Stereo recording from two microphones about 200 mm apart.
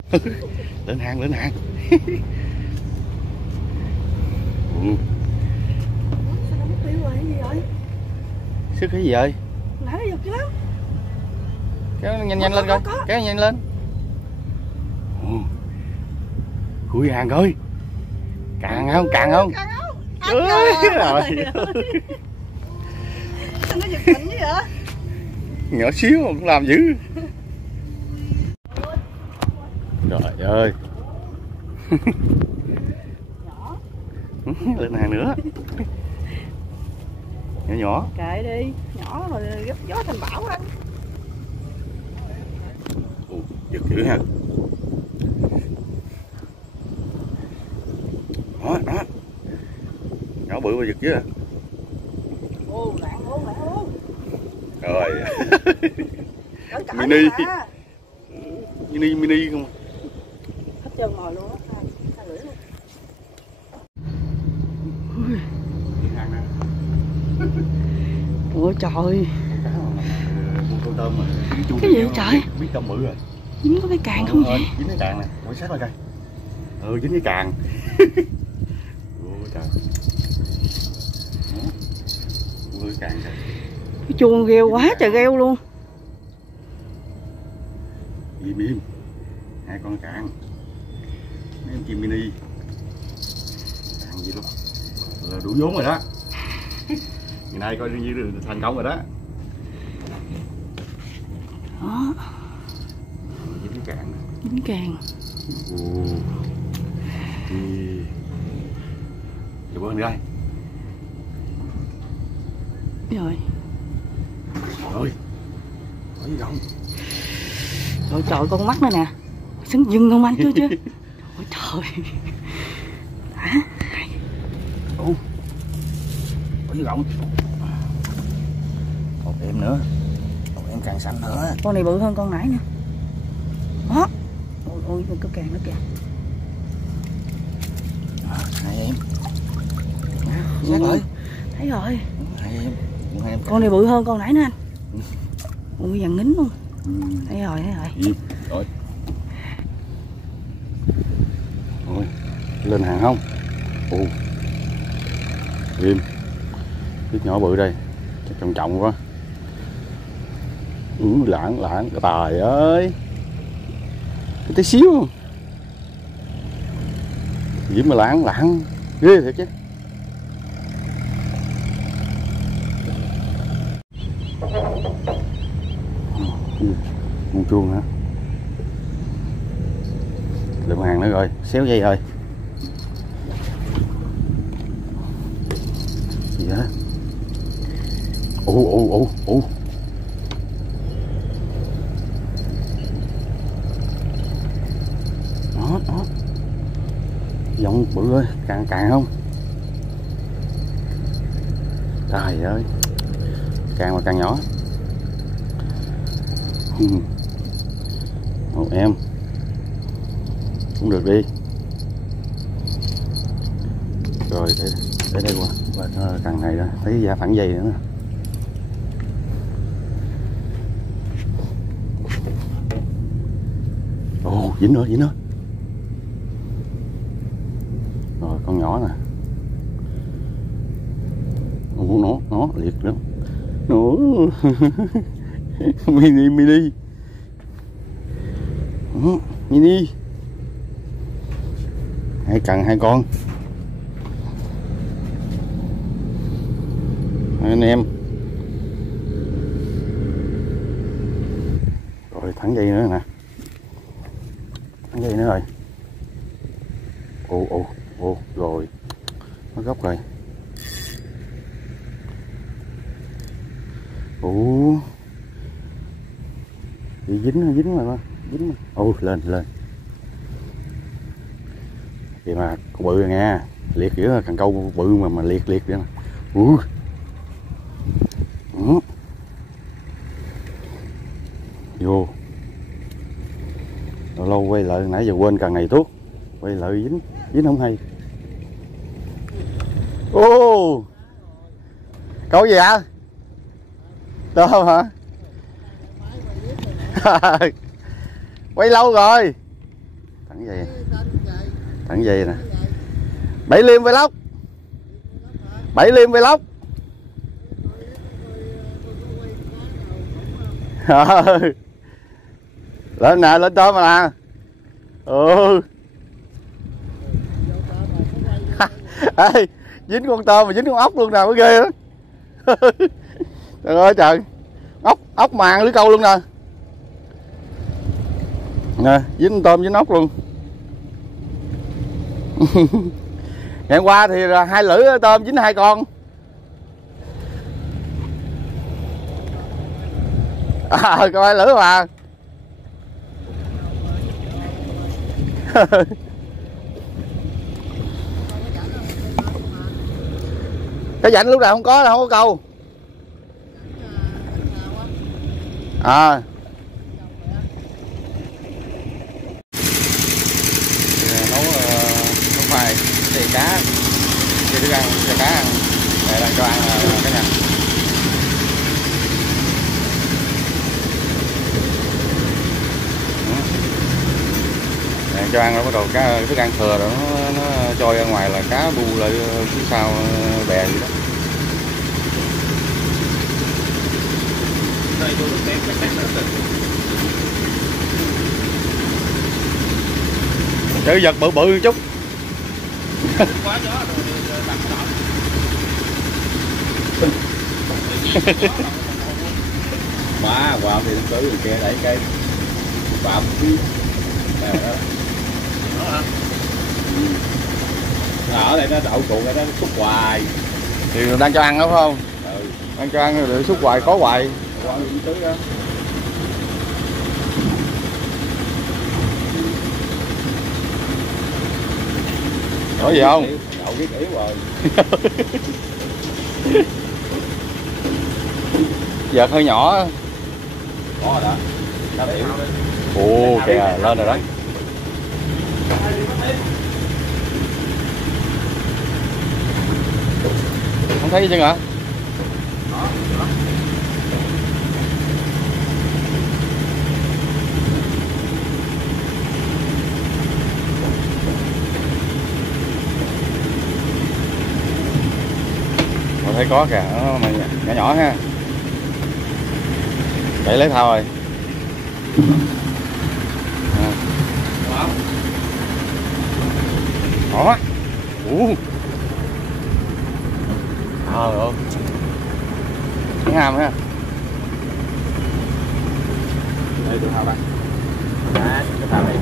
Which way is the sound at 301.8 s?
5° left (ahead or behind).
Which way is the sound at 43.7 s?
10° right (ahead or behind).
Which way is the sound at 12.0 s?
5° right (ahead or behind).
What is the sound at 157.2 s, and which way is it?
Speech, 5° left (ahead or behind).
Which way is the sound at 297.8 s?
10° left (ahead or behind).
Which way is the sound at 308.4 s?
55° left (ahead or behind).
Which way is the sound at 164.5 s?
Centre (ahead or behind).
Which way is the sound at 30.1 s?
25° right (ahead or behind).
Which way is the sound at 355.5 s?
Centre (ahead or behind).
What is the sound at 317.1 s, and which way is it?
Vehicle, 60° left (ahead or behind).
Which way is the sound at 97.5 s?
Centre (ahead or behind).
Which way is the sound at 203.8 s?
5° left (ahead or behind).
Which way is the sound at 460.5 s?
Centre (ahead or behind).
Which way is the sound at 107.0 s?
Centre (ahead or behind).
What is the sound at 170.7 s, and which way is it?
Vehicle, 40° left (ahead or behind).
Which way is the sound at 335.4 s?
5° right (ahead or behind).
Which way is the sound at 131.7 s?
5° left (ahead or behind).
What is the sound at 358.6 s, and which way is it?
Vehicle, 40° left (ahead or behind).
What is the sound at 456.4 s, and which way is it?
Speech, 5° right (ahead or behind).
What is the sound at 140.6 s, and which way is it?
Speech, 30° left (ahead or behind).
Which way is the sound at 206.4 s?
15° left (ahead or behind).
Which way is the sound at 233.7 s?
5° left (ahead or behind).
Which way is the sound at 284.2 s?
25° left (ahead or behind).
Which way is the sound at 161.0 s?
5° left (ahead or behind).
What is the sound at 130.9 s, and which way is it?
Speech, 15° left (ahead or behind).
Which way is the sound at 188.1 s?
10° right (ahead or behind).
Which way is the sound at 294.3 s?
15° left (ahead or behind).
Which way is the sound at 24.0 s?
10° right (ahead or behind).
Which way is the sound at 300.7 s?
50° left (ahead or behind).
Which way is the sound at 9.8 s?
5° right (ahead or behind).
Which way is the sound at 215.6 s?
5° left (ahead or behind).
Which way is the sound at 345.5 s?
10° right (ahead or behind).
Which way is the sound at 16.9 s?
5° right (ahead or behind).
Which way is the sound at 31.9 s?
10° right (ahead or behind).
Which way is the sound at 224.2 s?
5° left (ahead or behind).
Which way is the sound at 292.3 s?
15° left (ahead or behind).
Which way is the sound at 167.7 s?
5° left (ahead or behind).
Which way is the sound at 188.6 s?
10° left (ahead or behind).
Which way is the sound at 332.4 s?
Centre (ahead or behind).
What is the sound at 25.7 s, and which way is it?
Speech, 5° left (ahead or behind).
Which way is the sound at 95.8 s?
Centre (ahead or behind).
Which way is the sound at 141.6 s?
5° left (ahead or behind).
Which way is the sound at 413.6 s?
15° right (ahead or behind).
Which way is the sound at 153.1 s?
55° left (ahead or behind).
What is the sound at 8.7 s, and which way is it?
Speech, 5° right (ahead or behind).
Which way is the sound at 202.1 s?
5° left (ahead or behind).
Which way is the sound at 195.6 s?
Centre (ahead or behind).